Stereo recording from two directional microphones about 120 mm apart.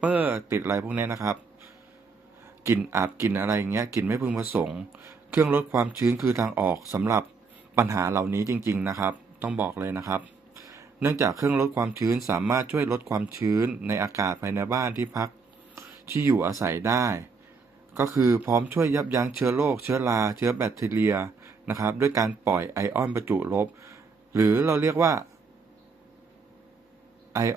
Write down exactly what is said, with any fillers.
เปอร์ติดอะไรพวกนี้นะครับกลิ่นอับกลิ่นอะไรอย่างเงี้ยกลิ่นไม่พึงประสงค์เครื่องลดความชื้นคือทางออกสำหรับปัญหาเหล่านี้จริงๆนะครับต้องบอกเลยนะครับเนื่องจากเครื่องลดความชื้นสามารถช่วยลดความชื้นในอากาศภายในบ้านที่พักที่อยู่อาศัยได้ก็คือพร้อมช่วยยับยั้งเชื้อโรคเชื้อราเชื้อแบคทีเรียนะครับด้วยการปล่อยไอออนประจุลบหรือเราเรียกว่าไอ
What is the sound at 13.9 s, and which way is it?
Speech, 25° right (ahead or behind).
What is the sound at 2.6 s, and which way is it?
Speech, 20° right (ahead or behind).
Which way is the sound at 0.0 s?
15° right (ahead or behind).